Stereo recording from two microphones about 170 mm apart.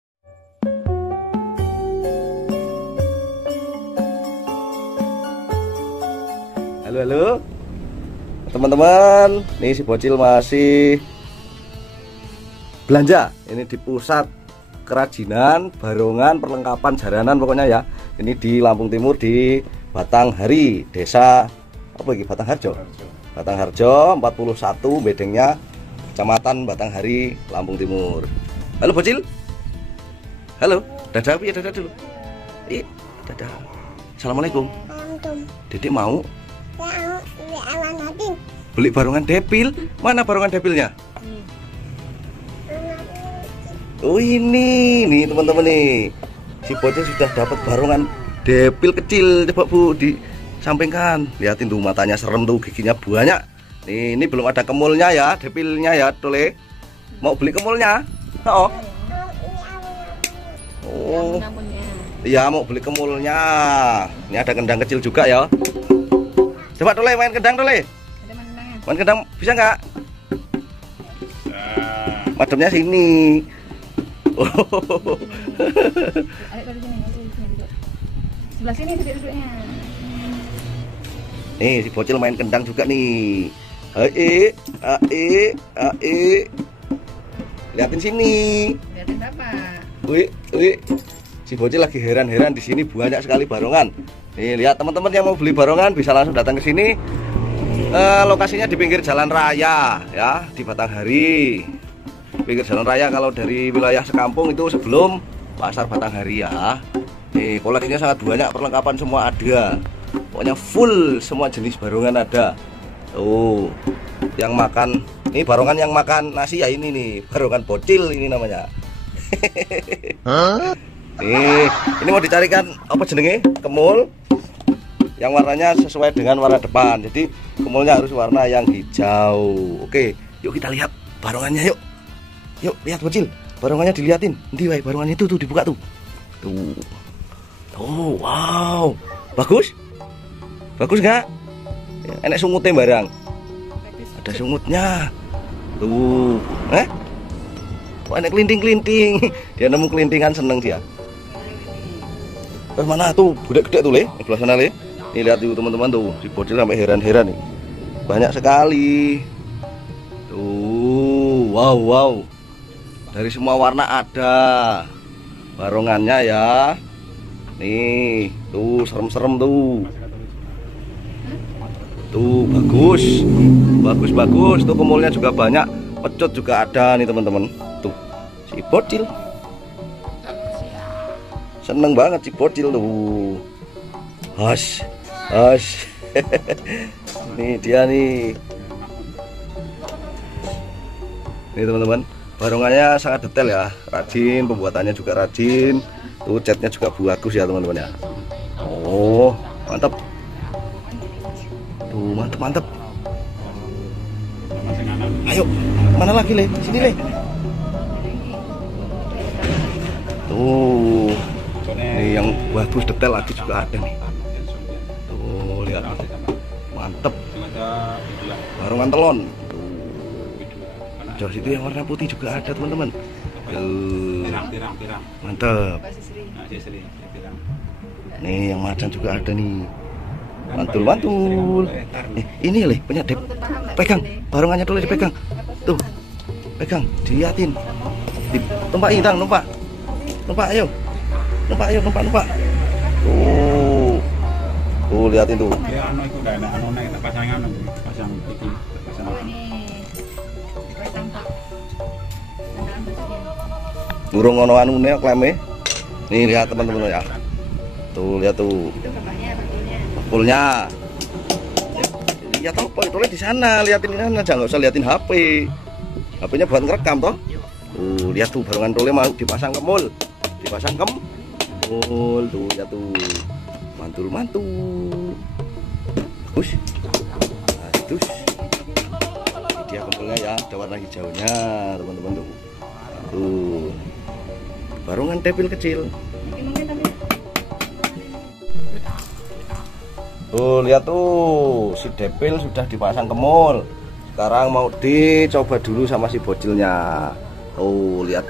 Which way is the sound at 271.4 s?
15° right (ahead or behind).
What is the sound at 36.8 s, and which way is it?
Music, 30° right (ahead or behind).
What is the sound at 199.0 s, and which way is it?
Speech, 5° left (ahead or behind).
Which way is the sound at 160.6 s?
Centre (ahead or behind).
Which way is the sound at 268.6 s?
5° left (ahead or behind).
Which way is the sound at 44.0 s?
10° left (ahead or behind).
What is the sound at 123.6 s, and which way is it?
Speech, 15° left (ahead or behind).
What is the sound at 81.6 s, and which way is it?
A man's voice, 15° left (ahead or behind).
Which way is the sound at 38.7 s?
5° left (ahead or behind).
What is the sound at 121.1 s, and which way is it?
Speech, 15° left (ahead or behind).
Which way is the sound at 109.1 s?
20° left (ahead or behind).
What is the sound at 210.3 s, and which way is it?
Speech, 5° left (ahead or behind).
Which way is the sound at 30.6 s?
5° left (ahead or behind).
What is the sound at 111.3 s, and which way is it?
Speech, 20° left (ahead or behind).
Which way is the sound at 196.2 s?
Centre (ahead or behind).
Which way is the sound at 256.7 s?
Centre (ahead or behind).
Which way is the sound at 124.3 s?
35° left (ahead or behind).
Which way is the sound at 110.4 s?
Centre (ahead or behind).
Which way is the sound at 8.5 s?
10° left (ahead or behind).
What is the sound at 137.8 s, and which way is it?
Music, 5° left (ahead or behind).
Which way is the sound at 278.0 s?
15° right (ahead or behind).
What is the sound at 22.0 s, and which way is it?
Speech, 20° left (ahead or behind).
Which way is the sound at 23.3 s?
15° left (ahead or behind).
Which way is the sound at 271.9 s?
10° left (ahead or behind).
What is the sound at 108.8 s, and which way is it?
A man's voice, 35° left (ahead or behind).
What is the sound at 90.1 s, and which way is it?
Speech, 25° left (ahead or behind).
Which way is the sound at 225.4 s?
5° left (ahead or behind).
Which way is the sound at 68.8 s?
5° right (ahead or behind).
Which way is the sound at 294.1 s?
15° left (ahead or behind).